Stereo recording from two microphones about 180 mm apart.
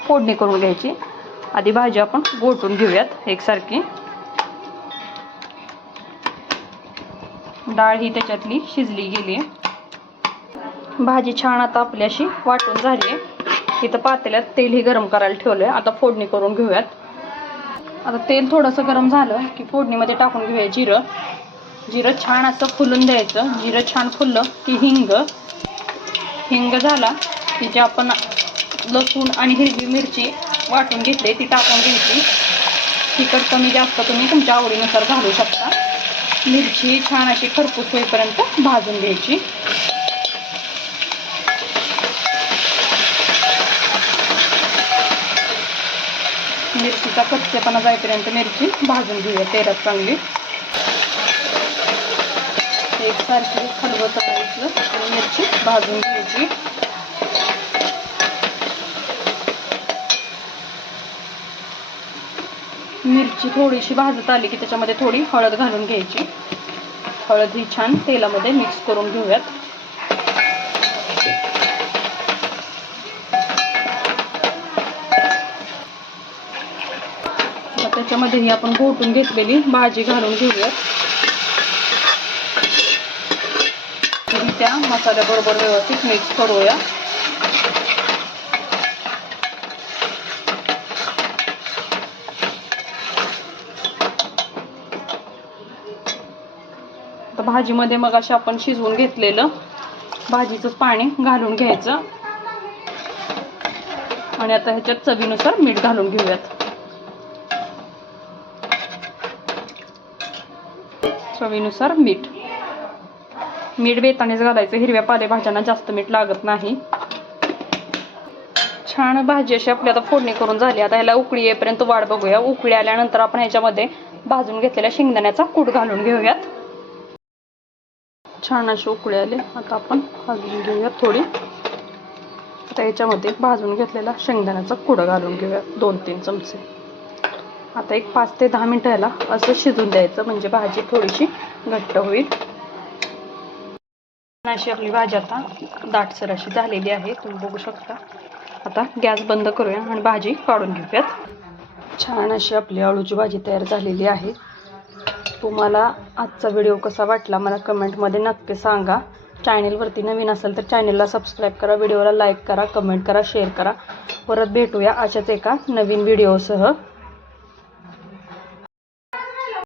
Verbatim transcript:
फोडणी करून घ्यायची. आधी भाजी आपण घोटून घेऊयात एकसारखी. डाळ ही त्याच्यातली शिजली गेली आहे. भाजी छान आता आपली अशी वाटून झाली आहे. इथं पातेल्यात तेलही गरम करायला ठेवलं आहे. आता फोडणी करून घेऊयात. आता तेल थोडंसं गरम झालं की फोडणीमध्ये टाकून घेऊया जिरं. जिरं छान असं फुलून द्यायचं. जिरं छान फुललं की हिंग. हिंग झाला की जे आपण लसूण आणि हिरवी मिरची वाटून घेतली ती टाकून घ्यायची. तिखट कमी जास्त तुम्ही तुमच्या आवडीनुसार घालू शकता. मिरची छान अशी खरपूस होईपर्यंत भाजून घ्यायची. मिरचीचा कच्चेपणा जाईपर्यंत मिरची भाजून घेऊया तेलात चांगली. एकसारखी हलवत राहायचं आणि मिरची भाजून घ्यायची. मिरची थोडीशी भाजत आली की त्याच्यामध्ये थोडी हळद घालून घ्यायची. हळद ही छान तेलामध्ये मिक्स करून घेऊयात. त्याच्यामध्ये ही आपण घोटून घेतलेली भाजी घालून घेऊयात. त्या मसाल्याबरोबर व्यवस्थित मिक्स करूया. तर भाजीमध्ये मग अशी आपण शिजवून घेतलेलं भाजीचं पाणी घालून घ्यायचं आणि आता ह्याच्यात चवीनुसार मीठ घालून घेऊयात. चवीनुसार मीठ. मीठ बेतानेच घालायचं. हिरव्या पालेभाज्यांना जास्त मीठ लागत नाही. छान भाजी अशी आपली आता फोडणी करून झाली. आता ह्याला उकळी येईपर्यंत वाट बघूया. उकळी आल्यानंतर आपण ह्याच्यामध्ये भाजून घेतलेल्या शेंगदाण्याचा कूट घालून घेऊयात. छान अशी उकळी आली. आता आपण भाजून घेऊयात थोडी. आता ह्याच्यामध्ये भाजून घेतलेला शेंगदाण्याचा कूट घालून घेऊयात दोन तीन चमचे. आता एक पाच ते दहा मिनिटं ह्याला असं शिजून द्यायचं म्हणजे भाजी थोडीशी घट्ट होईल. अशी आपली भाजी आता दाटसर अशी झालेली आहे. तुम्ही बघू शकता. आता गॅस बंद करूया आणि भाजी काढून घेऊयात. छान अशी आपली आळूची भाजी तयार झालेली आहे. तुम्हाला आजचा व्हिडिओ कसा वाटला मला कमेंटमध्ये नक्की सांगा. चॅनलवरती नवीन असेल तर चॅनलला सबस्क्राईब करा. व्हिडिओला लाईक करा, कमेंट करा, शेअर करा. परत भेटूया अशाच एका नवीन व्हिडिओसह.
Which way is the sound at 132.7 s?
20° left (ahead or behind).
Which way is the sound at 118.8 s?
Centre (ahead or behind).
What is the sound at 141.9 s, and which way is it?
A woman's voice, 10° left (ahead or behind).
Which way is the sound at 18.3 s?
Centre (ahead or behind).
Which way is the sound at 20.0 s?
25° left (ahead or behind).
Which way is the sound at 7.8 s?
Centre (ahead or behind).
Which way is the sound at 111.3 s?
5° left (ahead or behind).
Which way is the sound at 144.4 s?
10° right (ahead or behind).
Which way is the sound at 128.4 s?
20° left (ahead or behind).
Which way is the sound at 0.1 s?
15° left (ahead or behind).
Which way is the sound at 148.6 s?
5° right (ahead or behind).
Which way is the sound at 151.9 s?
20° left (ahead or behind).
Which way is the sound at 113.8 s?
10° left (ahead or behind).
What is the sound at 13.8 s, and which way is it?
A woman's voice, centre (ahead or behind).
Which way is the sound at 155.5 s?
20° left (ahead or behind).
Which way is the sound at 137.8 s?
15° left (ahead or behind).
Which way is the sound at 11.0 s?
Centre (ahead or behind).